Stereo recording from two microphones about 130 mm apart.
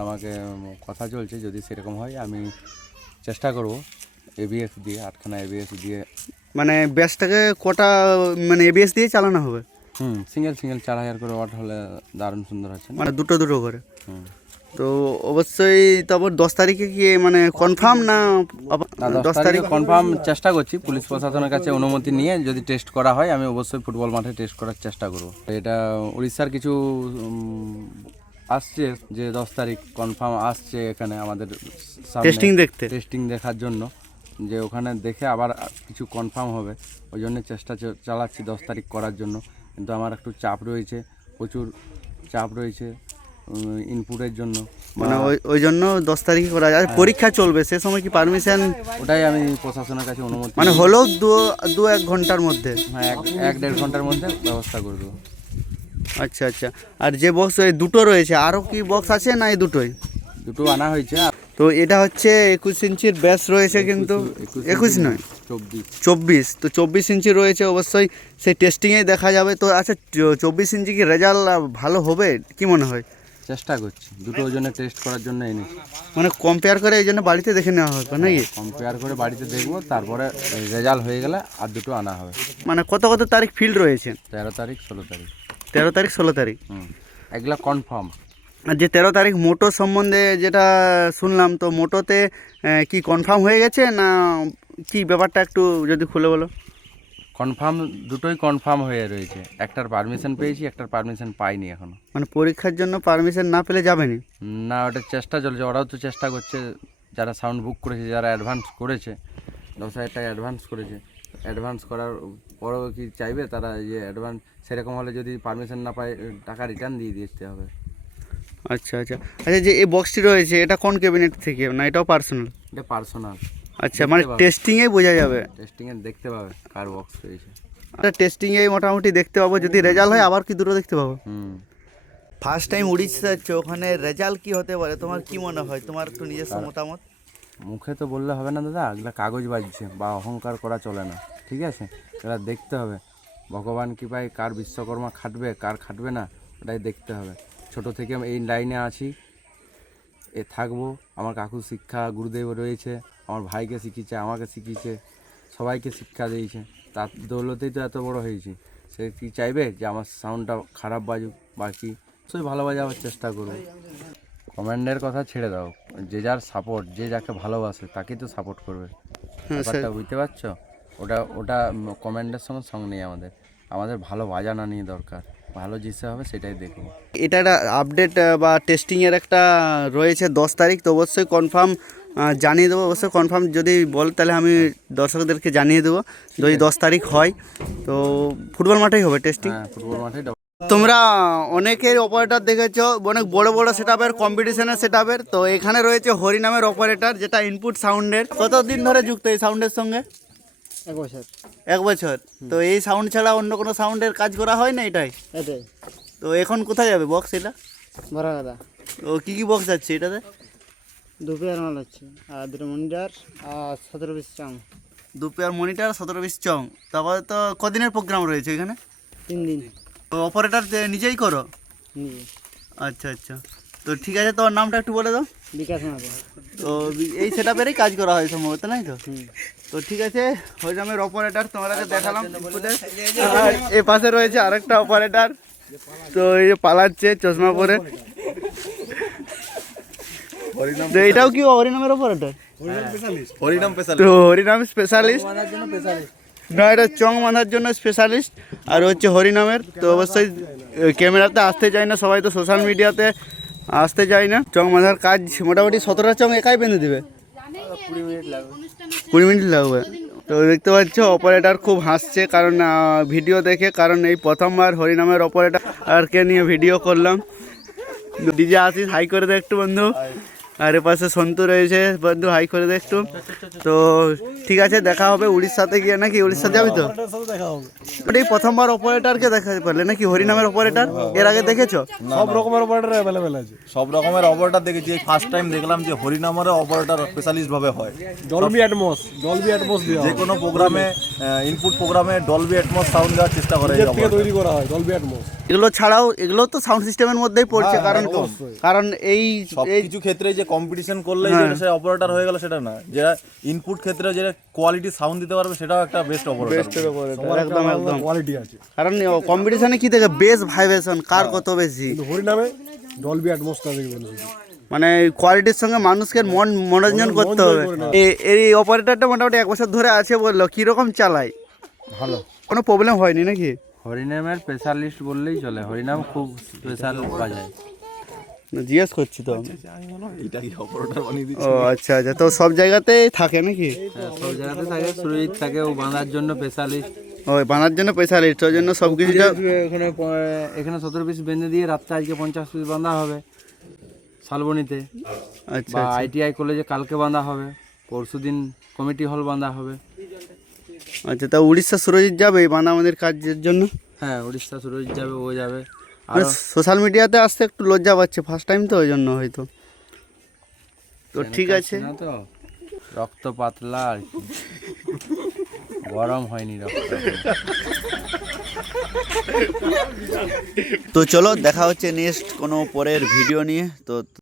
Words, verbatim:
আমাকে কথা চলছে, যদি সেরকম হয় আমি চেষ্টা করব এবিএস দিয়ে, আটখানা এবিএস দিয়ে। মানে ব্যাসটাকে কটা মানে এবিএস দিয়ে চালানো হবে? হুম, সিঙ্গেল সিঙ্গেল চার হাজার করে ওয়াট হলে দারুণ সুন্দর আছে, মানে দুটো দুটো করে। হুম, তো অবশ্যই তারপর দশ তারিখে কি মানে কনফার্ম না? দশ তারিখে কনফার্ম চেষ্টা করছি, পুলিশ প্রশাসনের কাছে অনুমতি নিয়ে যদি টেস্ট করা হয় আমি অবশ্যই ফুটবল মাঠে টেস্ট করার চেষ্টা করব। এটা উড়িষ্যার কিছু আসছে যে দশ তারিখ কনফার্ম আসছে এখানে আমাদের টেস্টিং দেখতে, টেস্টিং দেখার জন্য, যে ওখানে দেখে আবার কিছু কনফার্ম হবে, ওই জন্য চেষ্টা চালাচ্ছি দশ তারিখ করার জন্য। কিন্তু আমার একটু চাপ রয়েছে, প্রচুর চাপ রয়েছে ইনপুটের জন্য, মানে ওই ওই জন্য দশ তারিখে করা যায়। পরীক্ষা চলবে, সে সময় কি পারমিশন? ওটাই আমি প্রশাসনের কাছে অনুমতি, মানে হলেও দু দু এক ঘন্টার মধ্যে, হ্যাঁ এক এক দেড় ঘন্টার মধ্যে ব্যবস্থা করে দেবো। আচ্ছা আচ্ছা, আর যে বক্স ওই দুটো রয়েছে, আরও কি বক্স আছে না এই দুটোই? দুটো আনা হয়েছে। তো এটা হচ্ছে একুশ ইঞ্চির ব্যাস রয়েছে, কিন্তু একুশ নয় চব্বিশ চব্বিশ তো চব্বিশ ইঞ্চি রয়েছে, অবশ্যই সেই টেস্টিংয়েই দেখা যাবে। তো আচ্ছা, চব্বিশ ইঞ্চি কি রেজাল্ট ভালো হবে কি মনে হয়? চেষ্টা করছি, দুটো ওজনে টেস্ট করার জন্য এনেছি, মানে কম্পেয়ার করে এই জন্য বাড়িতে দেখে নেওয়া হবে নাকি? কম্পেয়ার করে বাড়িতে দেখবো, তারপরে রেজাল্ট হয়ে গেলে আর দুটো আনা হবে। মানে কত কত তারিখ ফিল্ড রয়েছে? তেরো তারিখ ষোলো তারিখ তেরো তারিখ ষোলো তারিখ হুম, এগুলো কনফার্ম। আর যে তেরো তারিখ মোটো সম্বন্ধে যেটা শুনলাম, তো মোটোতে কি কনফার্ম হয়ে গেছে না কি ব্যাপারটা একটু যদি খুলে বলো। কনফার্ম, দুটোই কনফার্ম হয়ে রয়েছে, একটার পারমিশন পেয়েছি, একটার পারমিশন পাইনি এখনো। মানে পরীক্ষার জন্য পারমিশন না পেলে যাবেনি? না, ওটা চেষ্টা চলছে, ওরাও তো চেষ্টা করছে, যারা সাউন্ড বুক করেছে, যারা অ্যাডভান্স করেছে, দশ হাজার টাকা অ্যাডভান্স করেছে, অ্যাডভান্স করার পরেও কি চাইবে তারা যে অ্যাডভান্স, সেরকম হলে যদি পারমিশন না পায় টাকা রিটার্ন দিয়ে দিতে হবে। আচ্ছা আচ্ছা আচ্ছা, যে এই বক্সটি রয়েছে এটা কোন ক্যাবিনেট থেকে, না এটাও পার্সোনাল? এটা পার্সোনাল। আচ্ছা, মানে টেস্টিংয়ে বোঝা যাবে, টেস্টিংয়ে দেখতে পাবে কার বক্স রয়েছে। এটা টেস্টিংয়ে মোটামুটি দেখতে পাবো, যদি রেজাল্ট হয় আবার কি দুটো দেখতে পাবো। হুম, ফার্স্ট টাইম উড়িষ্যা যাচ্ছে, ওখানে রেজাল্ট কি হতে পারে তোমার কি মনে হয়? তোমার একটু নিজস্ব মতামত। মুখে তো বললে হবে না দাদা, এগুলো কাগজ বাজছে বা অহংকার করা চলে না, ঠিক আছে? এগুলো দেখতে হবে, ভগবান কৃপায় কার বিশ্বকর্মা খাটবে কার খাটবে না ওটাই দেখতে হবে। ছোট থেকে এই লাইনে আছি, এ থাকবো, আমার কাকুর শিক্ষা গুরুদেব রয়েছে, আমার ভাইকে শিখিয়েছে, আমাকে শিখিয়েছে, সবাইকে শিক্ষা দিয়েছে, তার দৌলতেই তো এত বড় হয়েছি। সে কি চাইবে যে আমার সাউন্ডটা খারাপ বাজুক? বাকি সবই ভালো বাজাবার চেষ্টা করবো। কমেন্টের কথা ছেড়ে দাও, যে যার সাপোর্ট, যে যাকে ভালোবাসে তাকেই তো সাপোর্ট করবে, ব্যাপারটা বুঝতে পারছো? ওটা ওটা কমেন্টের সঙ্গে সঙ্গ নেই, আমাদের আমাদের ভালো বাজানা নিয়ে দরকার, ভালো জিনিস হবে সেটাই দেখবো। এটা একটা আপডেট বা টেস্টিংয়ের একটা রয়েছে দশ তারিখ, তো অবশ্যই কনফার্ম জানিয়ে দেবো। অবশ্যই কনফার্ম যদি বল তাহলে আমি দর্শকদেরকে জানিয়ে দেবো যদি দশ তারিখ হয়। তো ফুটবল মাঠেই হবে টেস্টিং, ফুটবল মাঠেই। তোমরা অনেকের অপারেটর দেখেছো, অনেক বড় বড় সেটআপের, কম্পিটিশনের সেটআপের। তো এখানে রয়েছে হরিনামের অপারেটর, যেটা ইনপুট সাউন্ডের। কতদিন ধরে যুক্ত এই সাউন্ডের সঙ্গে? এক বছর এক বছর তো এই সাউন্ড ছাড়া অন্য কোনো সাউন্ডের কাজ করা হয় না এটাই এটাই তো এখন কোথায় যাবে বক্স এটা বড়াগাদা তো কী কী বক্স যাচ্ছে এটাতে দু পেয়ার মাল হচ্ছে আর দুটো মনিটর আর সতেরো পিস চং দু পেয়ার মনিটর সতেরো পিস চং তারপরে তো কদিনের প্রোগ্রাম রয়েছে এখানে তিন দিন তো অপারেটর নিজেই করো নিজে আচ্ছা আচ্ছা তো ঠিক আছে তোর নামটা একটু বলে দাও বিকাশ মাঝে তো এই সেট আপেরই কাজ করা হয় সম্ভবত নাই তো তো ঠিক আছে হরিরামের অপারেটর তোমাদেরকে দেখালাম আর এ পাশে রয়েছে আরেকটা অপারেটর তো এই পালাচ্ছে চশমা পরে তো এটাও কি হরিনামের অপারেটর হরিনাম স্পেশালিস্ট তো হরিনাম স্পেশালিস্ট না এটা চং বাঁধার জন্য স্পেশালিস্ট আর হচ্ছে হরিনামের তো অবশ্যই ক্যামেরাতে আসতে চায় না সবাই তো সোশ্যাল মিডিয়াতে আসতে চায় না চং বাঁধার কাজ মোটামুটি সতেরোটা চং একাই বেঁধে দেবে কুড়ি মিনিট লাগবে কুড়ি মিনিট লাগবে তো দেখতে পাচ্ছ অপারেটর খুব হাসছে কারণ ভিডিও দেখে কারণ এই প্রথমবার হরিনামের অপারেটরকে নিয়ে ভিডিও করলাম ডিজে আসিস হাই করে দে একটু বন্ধু আর এ পাশে সন্তু রয়েছে বন্ধু হাই করে দে একটু তো ঠিক আছে দেখা হবে উড়িষ্যাতে গিয়ে নাকি উড়িষ্যা যাবি তো এই প্রথমবার অপারেটরকে দেখা পারলে নাকি হরিনামের অপারেটর এর আগে দেখেছো সব রকমের অপারেটর অ্যাভেলেবেল আছে সব রকমের অপারেটর দেখেছি এই ফার্স্ট টাইম দেখলাম যে হরিনামের অপারেটর স্পেশালিস্ট ভাবে হয় ডলবি অ্যাটমস ডলবি অ্যাটমস দিয়ে যে কোনো প্রোগ্রামে ইনপুট প্রোগ্রামে ডলবি অ্যাটমস সাউন্ড দেওয়ার চেষ্টা করে এই থেকে তৈরি করা হয় ডলবি অ্যাটমস এগুলো ছাড়াও এগুলো তো সাউন্ড সিস্টেমের মধ্যেই পড়ছে কারণ কারণ এই কিছু ক্ষেত্রে যে কম্পিটিশন করলে যেটা সে অপারেটর হয়ে গেল সেটা না যেটা ইনপুট ক্ষেত্রে যেটা কোয়ালিটি সাউন্ড দিতে পারবে সেটাও একটা বেস্ট অপারেটর বেস্ট অপারেটর একদম একদম কোয়ালিটি আছে কারণ কম্পিটিশনে কি থেকে বেস ভাইব্রেশন কার কত বেশি হরিনামে ডলবি অ্যাটমসটা দেখবেন মানে কোয়ালিটির সঙ্গে মানুষকে মন মনোরঞ্জন করতে হবে এই অপারেটরটা মোটামুটি এক বছর ধরে আছে বললো কীরকম চালায় ভালো কোনো প্রবলেম হয়নি নাকি হরিনামের স্পেশালিস্ট বললেই চলে হরিনাম খুব স্পেশাল বাজায় জিজ্ঞেস করছি তো ও আচ্ছা আচ্ছা তো সব জায়গাতেই থাকে নাকি সব জায়গাতে থাকে সুরজিৎ থাকে ও বাঁধার জন্য স্পেশালিস্ট ওই বাঁধার জন্য স্পেশালিস্ট ওই জন্য সব কিছু এখানে এখানে সতেরো পিস বেঁধে দিয়ে রাত্রে আজকে পঞ্চাশ পিস বাঁধা হবে শালবনীতে আচ্ছা আইটিআই কলেজে কালকে বাঁধা হবে পরশু দিন কমিটি হল বাঁধা হবে আচ্ছা তা উড়িষ্যা সুরজিৎ যাবে এই বাঁধা আমাদের কাজের জন্য হ্যাঁ উড়িষ্যা সুরজিৎ যাবে ও যাবে আর সোশ্যাল মিডিয়াতে আসতে একটু লজ্জা পাচ্ছে ফার্স্ট টাইম তো ওই জন্য হয়তো তো ঠিক আছে না তো রক্ত পাতলা আর গরম হয়নি রক্ত তো চলো দেখা হচ্ছে নেক্সট কোনো পরের ভিডিও নিয়ে তো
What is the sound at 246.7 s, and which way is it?
Speech, 30° left (ahead or behind).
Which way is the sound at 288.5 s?
10° right (ahead or behind).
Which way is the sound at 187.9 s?
30° left (ahead or behind).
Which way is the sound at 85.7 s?
15° left (ahead or behind).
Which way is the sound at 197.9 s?
15° left (ahead or behind).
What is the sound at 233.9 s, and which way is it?
Speech, 10° left (ahead or behind).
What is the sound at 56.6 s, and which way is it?
Speech, 35° left (ahead or behind).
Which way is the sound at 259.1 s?
30° left (ahead or behind).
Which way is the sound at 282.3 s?
10° right (ahead or behind).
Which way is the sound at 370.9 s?
5° right (ahead or behind).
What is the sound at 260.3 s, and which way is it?
Speech, 20° left (ahead or behind).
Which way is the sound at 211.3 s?
5° left (ahead or behind).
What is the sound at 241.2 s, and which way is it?
Speech, 10° right (ahead or behind).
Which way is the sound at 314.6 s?
10° left (ahead or behind).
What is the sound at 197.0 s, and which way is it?
Speech, centre (ahead or behind).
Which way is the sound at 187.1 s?
15° left (ahead or behind).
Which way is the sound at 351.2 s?
30° left (ahead or behind).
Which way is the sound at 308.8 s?
40° left (ahead or behind).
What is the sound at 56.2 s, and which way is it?
Speech, 25° left (ahead or behind).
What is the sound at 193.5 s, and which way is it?
Speech, 15° left (ahead or behind).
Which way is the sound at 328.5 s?
30° left (ahead or behind).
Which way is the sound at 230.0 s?
5° right (ahead or behind).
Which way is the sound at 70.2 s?
20° left (ahead or behind).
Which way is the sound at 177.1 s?
30° left (ahead or behind).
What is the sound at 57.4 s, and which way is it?
Speech, 15° left (ahead or behind).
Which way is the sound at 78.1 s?
35° left (ahead or behind).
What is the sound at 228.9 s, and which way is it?
Speech, 65° left (ahead or behind).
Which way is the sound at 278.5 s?
45° left (ahead or behind).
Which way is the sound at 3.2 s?
Centre (ahead or behind).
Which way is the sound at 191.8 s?
30° left (ahead or behind).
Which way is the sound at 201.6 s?
5° right (ahead or behind).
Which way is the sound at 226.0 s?
80° left.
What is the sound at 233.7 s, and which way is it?
Speech, 30° left (ahead or behind).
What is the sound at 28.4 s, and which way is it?
Speech, 10° right (ahead or behind).